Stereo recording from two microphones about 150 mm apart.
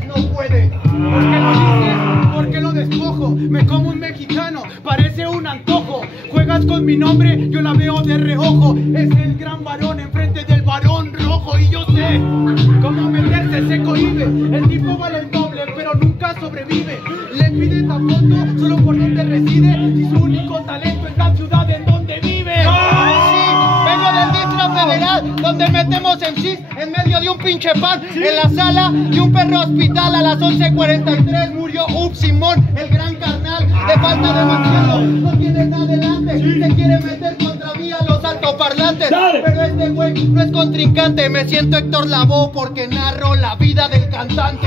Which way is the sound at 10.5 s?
5° right (ahead or behind).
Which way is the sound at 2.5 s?
20° right (ahead or behind).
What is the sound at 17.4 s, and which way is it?
Music, 15° right (ahead or behind).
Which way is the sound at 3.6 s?
10° right (ahead or behind).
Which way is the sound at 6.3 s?
Centre (ahead or behind).